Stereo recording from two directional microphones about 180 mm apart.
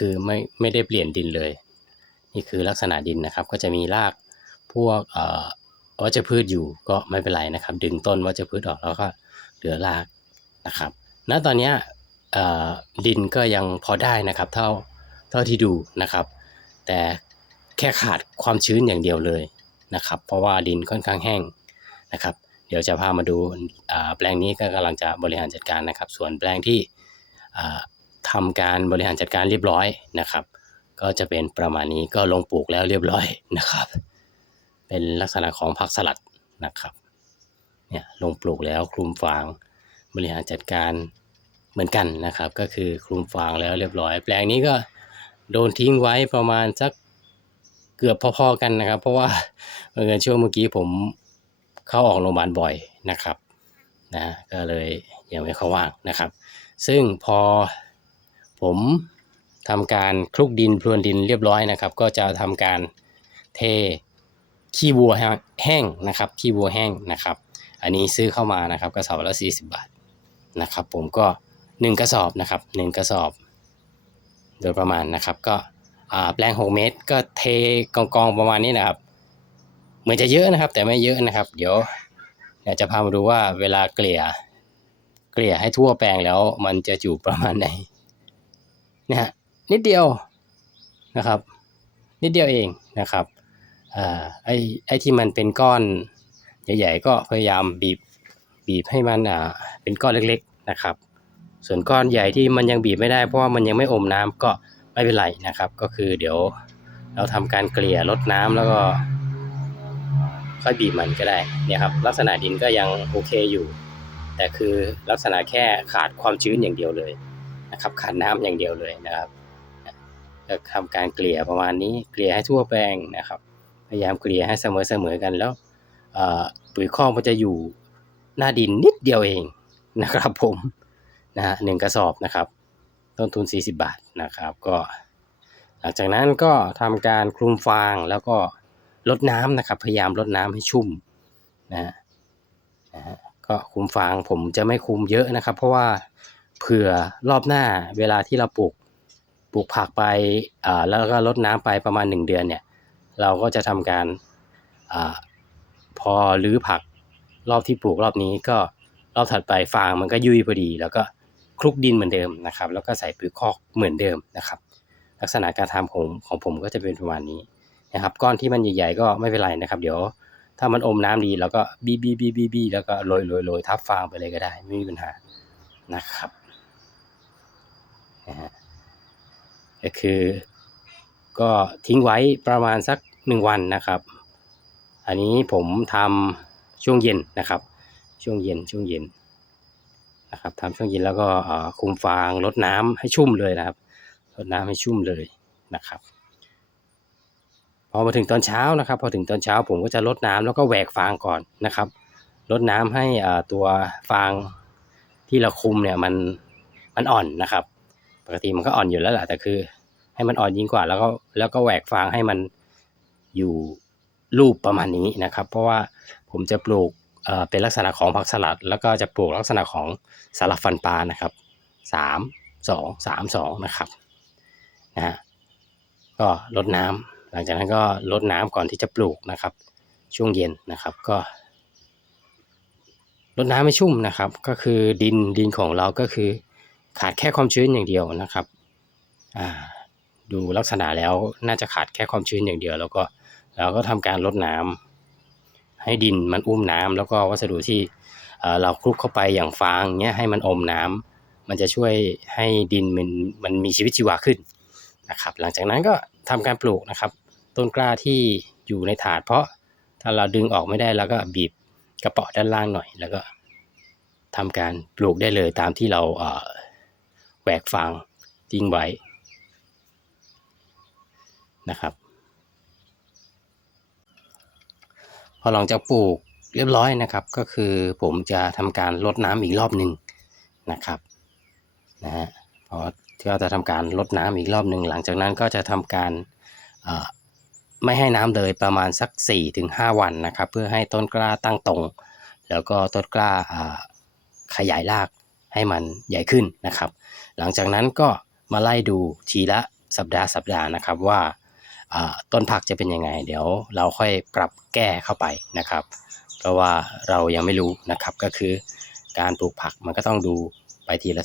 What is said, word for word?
คือไม่ไม่ได้เปลี่ยนดินเลยนี่คือลักษณะดินนะครับก็จะมีรากพวกเอ่อวัชพืชอยู่ก็ไม่เป็นไรนะครับดึงต้นวัชพืชออกแล้วก็เหลือรากนะครับณตอนนี้เอ่อดินก็ยังพอได้นะครับเท่าเท่าที่ดูนะครับแต่แค่ขาดความชื้นอย่างเดียวเลยนะครับเพราะว่าดินค่อนข้างแห้งนะครับเดี๋ยวจะพามาดูแปลงนี้ก็กำลังจะบริหารจัดการนะครับส่วนแปลงที่ทำการบริหารจัดการเรียบร้อยนะครับก็จะเป็นประมาณนี้ก็ลงปลูกแล้วเรียบร้อยนะครับเป็นลักษณะของผักสลัดนะครับเนี่ยลงปลูกแล้วคลุมฟางบริหารจัดการเหมือนกันนะครับก็คือคลุมฟางแล้วเรียบร้อยแปลงนี้ก็โดนทิ้งไว้ประมาณสักเกือบพอๆกันนะครับเพราะว่าเมื่อช่วงเมื่อกี้ผมเข้าออกโรงพยาบาลบ่อยนะครับนะก็เลยยังไม่ค่อยว่างนะครับซึ่งพอผมทำการคลุกดินพรวนดินเรียบร้อยนะครับก็จะทำการเทขี้วัวแห้งนะครับขี้วัวแห้งนะครับอันนี้ซื้อเข้ามานะครับกระสอบละสี่สิบบาทนะครับผมก็หนึ่งกระสอบนะครับหนึ่งกระสอบโดยประมาณนะครับก็แปลงหกเมตรก็เทกองๆประมาณนี้นะครับเหมือนจะเยอะนะครับแต่ไม่เยอะนะครับเดี๋ยวเดี๋ยวจะพามาดูว่าเวลาเกลี่ยเกลี่ยให้ทั่วแปลงแล้วมันจะอยู่ประมาณไหนนะฮะนิดเดียวนะครับนิดเดียวเองนะครับอ่าไอ้ไอ้ที่มันเป็นก้อนใหญ่ๆก็พยายามบีบบีบให้มันอ่าเป็นก้อนเล็กๆนะครับส่วนก้อนใหญ่ที่มันยังบีบไม่ได้เพราะว่ามันยังไม่อมน้ำก็ไม่เป็นไรนะครับก็คือเดี๋ยวเราทำการเกลี่ยลดน้ำแล้วก็ค่อยบีบมันก็ได้เนี่ยครับลักษณะดินก็ยังโอเคอยู่แต่คือลักษณะแค่ขาดความชื้นอย่างเดียวเลยนะครับขาดน้ำอย่างเดียวเลยนะครับก็ทำการเกลี่ยประมาณนี้เกลี่ยให้ทั่วแปลงนะครับพยายามเกลี่ยให้เสมอๆกันแล้วปุ๋ยคอกมันจะอยู่หน้าดินนิดเดียวเองนะครับผมนะฮะหนึ่งกระสอบนะครับต้นทุนสี่สิบบาทนะครับก็หลังจากนั้นก็ทำการคลุมฟางแล้วก็ลดน้ำนะครับพยายามลดน้ำให้ชุ่มนะฮะนะฮะก็คลุมฟางผมจะไม่คลุมเยอะนะครับเพราะว่าเผื่อรอบหน้าเวลาที่เราปลูกปลูกผักไปอ่าแล้วก็ลดน้ำไปประมาณหนึ่งเดือนเนี่ยเราก็จะทำการอ่าพอรื้อผักรอบที่ปลูกรอบนี้ก็รอบถัดไปฟางมันก็ยุ่ยพอดีแล้วก็คลุกดินเหมือนเดิมนะครับแล้วก็ใส่ปุ๋ยคอกเหมือนเดิมนะครับ ลักษณะการทำของของผมก็จะเป็นประมาณนี้นะครับก้อนที่มันใหญ่ๆก็ไม่เป็นไรนะครับเดี๋ยวถ้ามันอมน้ำดีแล้วก็บีบีบีบีบีแล้วก็โรยโรยโรยทับฟางไปเลยก็ได้ไม่มีปัญหานะครับนะฮะก็คือก็ทิ้งไว้ประมาณสักหนึ่งวันนะครับอันนี้ผมทำช่วงเย็นนะครับช่วงเย็นช่วงเย็นนะครับทำช่วงเย็นแล้วก็คุมฟางรดน้ำให้ชุ่มเลยนะครับรดน้ำให้ชุ่มเลยนะครับพอมาถึงตอนเช้านะครับพอถึงตอนเช้าผมก็จะรดน้ำแล้วก็แหวกฟางก่อนนะครับรดน้ำให้ตัวฟางที่เราคุมเนี่ยมันมันอ่อนนะครับปกติมันก็อ่อนอยู่แล้วแหละแต่คือให้มันอ่อนยิ่งกว่าแล้วก็แล้วก็แหวกฟางให้มันอยู่รูปประมาณนี้นะครับเพราะว่าผมจะปลูกเอ่อเป็นลักษณะของผักสลัดแล้วก็จะปลูกลักษณะของสลัดฟันปลานะครับสาม สอง สาม สองนะครับนะฮะก็รดน้ำหลังจากนั้นก็รดน้ำก่อนที่จะปลูกนะครับช่วงเย็นนะครับก็รดน้ำให้ชุ่มนะครับก็คือดินดินของเราก็คือขาดแค่ความชื้นอย่างเดียวนะครับอ่าดูลักษณะแล้วน่าจะขาดแค่ความชื้นอย่างเดียวแล้วก็เราก็ทำการรดน้ำให้ดินมันอุ้มน้ำแล้วก็วัสดุที่เราคลุกเข้าไปอย่างฟางเนี้ยให้มันอมน้ำมันจะช่วยให้ดินมันมันมีชีวิตชีวาขึ้นนะครับหลังจากนั้นก็ทำการปลูกนะครับต้นกล้าที่อยู่ในถาดเพราะถ้าเราดึงออกไม่ได้แล้วก็บีบกระเปาะด้านล่างหน่อยแล้วก็ทำการปลูกได้เลยตามที่เราแหวกฟางทิ้งไว้นะครับพอหลังจากปลูกเรียบร้อยนะครับก็คือผมจะทำการรดน้ำอีกรอบหนึ่งนะครับนะฮะพอก็จะทำการรดน้ำอีกรอบหนึ่งหลังจากนั้นก็จะทำการไม่ให้น้ำเลยประมาณสัก สี่ถึงห้า วันนะครับเพื่อให้ต้นกล้าตั้งตรงแล้วก็ต้นกล้าขยายรากให้มันใหญ่ขึ้นนะครับหลังจากนั้นก็มาไล่ดูทีละสัปดาห์สัปดาห์นะครับว่าต้นผักจะเป็นยังไงเดี๋ยวเราค่อยปรับแก้เข้าไปนะครับเพราะว่าเรายังไม่รู้นะครับก็คือการปลูกผักมันก็ต้องดูไปทีละ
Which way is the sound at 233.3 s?
10° left (ahead or behind).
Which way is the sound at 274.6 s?
15° left (ahead or behind).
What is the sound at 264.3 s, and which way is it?
Speech, 10° left (ahead or behind).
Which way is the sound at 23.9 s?
30° left (ahead or behind).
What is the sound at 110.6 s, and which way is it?
Speech, 10° left (ahead or behind).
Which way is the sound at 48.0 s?
30° left (ahead or behind).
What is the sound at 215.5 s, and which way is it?
Speech, 10° left (ahead or behind).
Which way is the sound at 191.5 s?
10° left (ahead or behind).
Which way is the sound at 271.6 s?
5° left (ahead or behind).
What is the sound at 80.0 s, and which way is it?
Speech, 25° left (ahead or behind).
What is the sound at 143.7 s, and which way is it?
Speech, 15° left (ahead or behind).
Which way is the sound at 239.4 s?
10° left (ahead or behind).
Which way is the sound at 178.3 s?
15° left (ahead or behind).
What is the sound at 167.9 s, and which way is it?
Speech, 15° left (ahead or behind).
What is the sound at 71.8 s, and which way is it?
Speech, 20° left (ahead or behind).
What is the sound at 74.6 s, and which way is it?
Speech, 20° left (ahead or behind).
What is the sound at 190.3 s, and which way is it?
Speech, 10° left (ahead or behind).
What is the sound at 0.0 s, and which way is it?
Speech, 25° left (ahead or behind).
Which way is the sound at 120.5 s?
15° left (ahead or behind).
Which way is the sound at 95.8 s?
10° left (ahead or behind).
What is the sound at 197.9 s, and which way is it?
Speech, 10° left (ahead or behind).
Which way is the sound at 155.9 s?
15° left (ahead or behind).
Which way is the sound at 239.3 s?
10° left (ahead or behind).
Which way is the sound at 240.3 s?
10° left (ahead or behind).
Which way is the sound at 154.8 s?
15° left (ahead or behind).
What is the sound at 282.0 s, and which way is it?
Speech, 15° left (ahead or behind).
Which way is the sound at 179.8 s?
15° left (ahead or behind).